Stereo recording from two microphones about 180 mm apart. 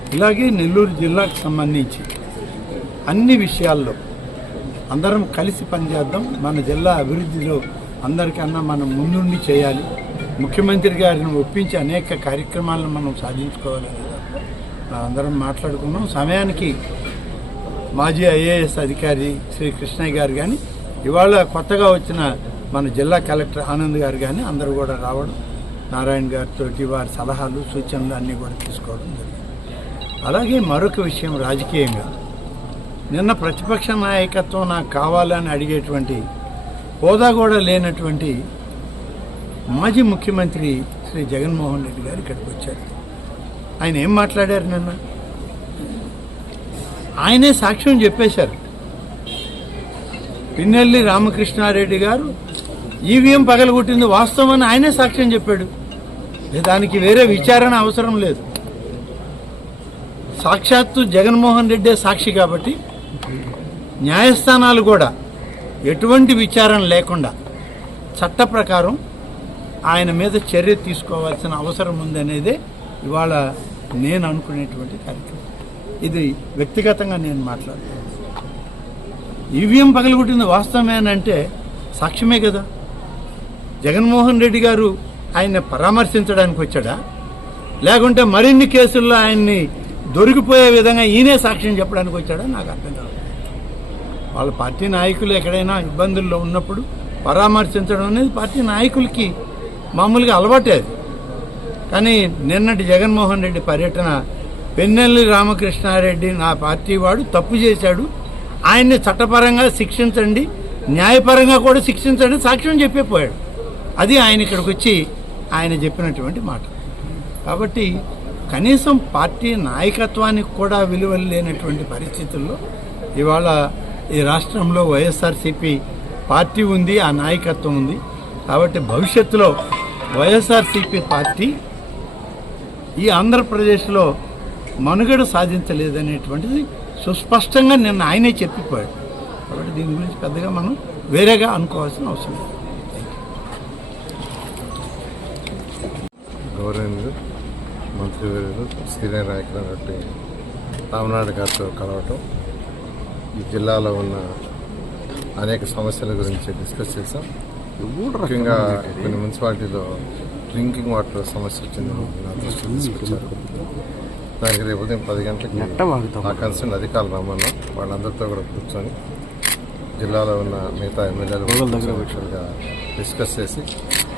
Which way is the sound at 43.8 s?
Centre (ahead or behind).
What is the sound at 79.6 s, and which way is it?
A man's voice, 10° left (ahead or behind).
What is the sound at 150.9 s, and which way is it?
Speech, 10° right (ahead or behind).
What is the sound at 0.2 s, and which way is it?
A man's voice, 15° left (ahead or behind).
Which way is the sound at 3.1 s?
15° left (ahead or behind).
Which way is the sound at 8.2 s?
15° left (ahead or behind).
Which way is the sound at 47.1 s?
Centre (ahead or behind).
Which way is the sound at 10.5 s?
10° left (ahead or behind).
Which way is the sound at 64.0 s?
Centre (ahead or behind).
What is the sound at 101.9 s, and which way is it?
A man's voice, 5° right (ahead or behind).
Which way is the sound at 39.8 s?
Centre (ahead or behind).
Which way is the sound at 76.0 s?
15° left (ahead or behind).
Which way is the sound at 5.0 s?
15° left (ahead or behind).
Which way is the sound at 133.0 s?
5° left (ahead or behind).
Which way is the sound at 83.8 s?
Centre (ahead or behind).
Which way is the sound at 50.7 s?
Centre (ahead or behind).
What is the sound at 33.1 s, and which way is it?
A man's voice, centre (ahead or behind).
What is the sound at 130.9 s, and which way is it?
A man's voice, centre (ahead or behind).